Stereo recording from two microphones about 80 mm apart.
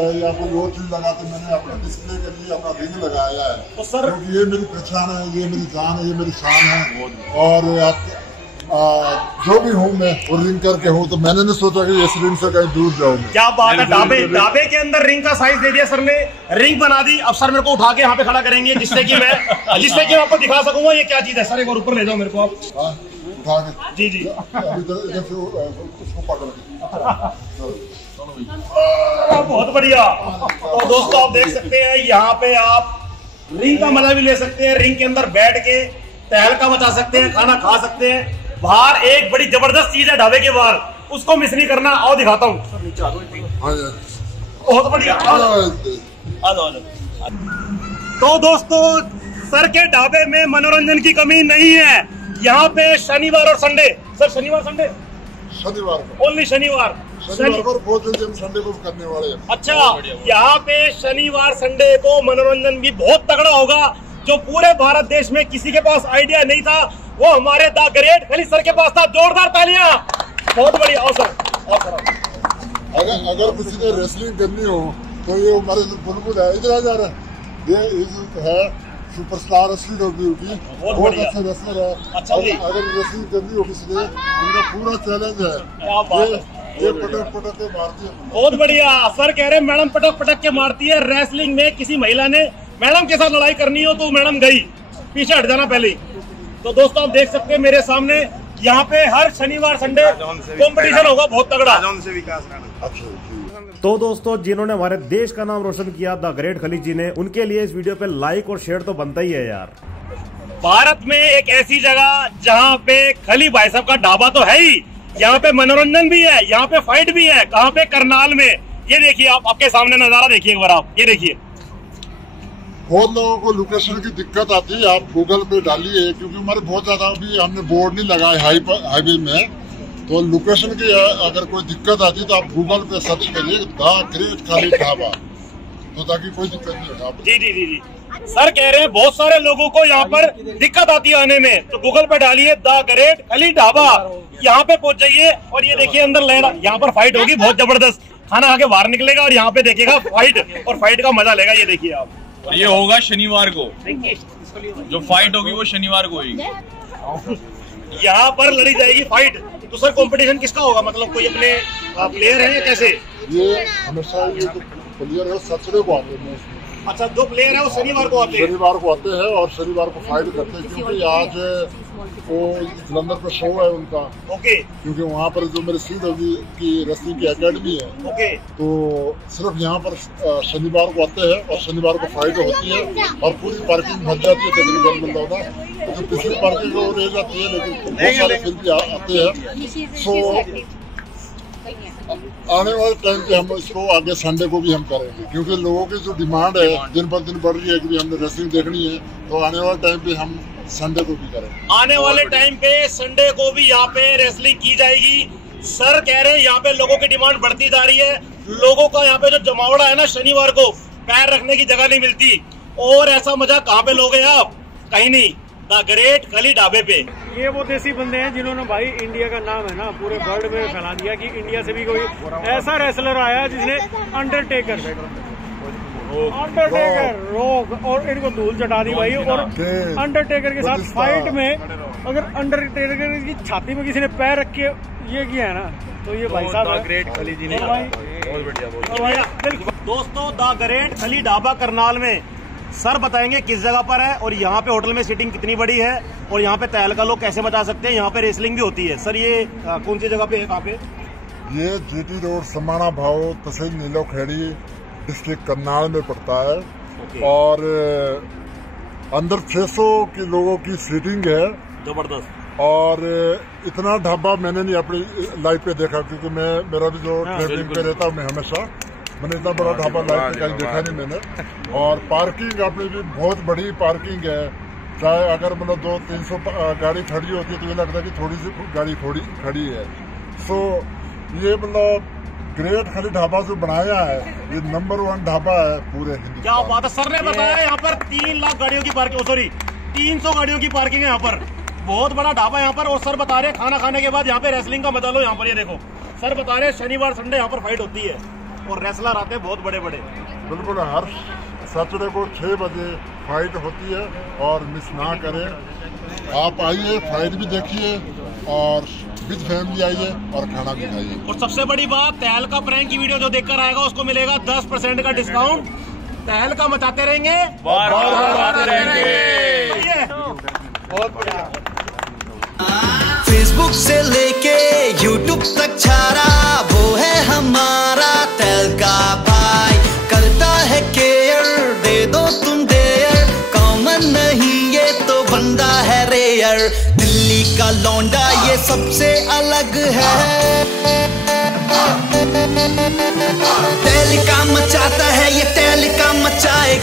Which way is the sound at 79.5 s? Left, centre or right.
Right.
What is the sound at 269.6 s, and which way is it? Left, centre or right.
Speech, right.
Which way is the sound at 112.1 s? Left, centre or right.
Right.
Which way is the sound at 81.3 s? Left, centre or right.
Right.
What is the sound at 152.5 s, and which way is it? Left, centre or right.
A man's voice, right.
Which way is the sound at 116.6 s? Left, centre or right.
Right.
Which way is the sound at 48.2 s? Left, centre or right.
Right.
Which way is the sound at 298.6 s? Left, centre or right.
Right.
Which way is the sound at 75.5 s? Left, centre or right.
Right.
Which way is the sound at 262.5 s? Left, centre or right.
Right.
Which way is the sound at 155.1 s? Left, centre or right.
Right.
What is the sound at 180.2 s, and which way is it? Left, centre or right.
Speech, right.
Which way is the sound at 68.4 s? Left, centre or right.
Right.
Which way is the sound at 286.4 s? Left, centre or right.
Right.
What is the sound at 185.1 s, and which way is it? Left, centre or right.
A man's voice, right.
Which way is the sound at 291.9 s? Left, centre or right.
Right.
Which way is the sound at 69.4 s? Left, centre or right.
Right.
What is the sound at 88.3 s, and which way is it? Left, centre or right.
A man's voice, right.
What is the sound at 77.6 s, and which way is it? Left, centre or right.
Speech, right.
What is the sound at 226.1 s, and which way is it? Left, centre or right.
A man's voice, right.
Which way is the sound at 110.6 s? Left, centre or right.
Right.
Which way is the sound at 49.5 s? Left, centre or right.
Right.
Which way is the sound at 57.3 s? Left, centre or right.
Right.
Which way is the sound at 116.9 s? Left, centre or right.
Centre.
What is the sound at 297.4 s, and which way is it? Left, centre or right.
Speech, right.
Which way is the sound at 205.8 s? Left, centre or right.
Right.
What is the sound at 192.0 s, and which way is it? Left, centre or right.
A man's voice, right.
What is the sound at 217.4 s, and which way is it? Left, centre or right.
A man's voice, right.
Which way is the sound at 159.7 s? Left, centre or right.
Right.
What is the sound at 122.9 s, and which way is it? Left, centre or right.
A man's voice, right.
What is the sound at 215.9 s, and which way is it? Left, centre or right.
Speech, right.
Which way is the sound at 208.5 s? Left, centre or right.
Right.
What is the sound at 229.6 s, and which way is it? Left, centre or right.
Speech, right.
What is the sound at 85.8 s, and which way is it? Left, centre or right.
A man's voice, right.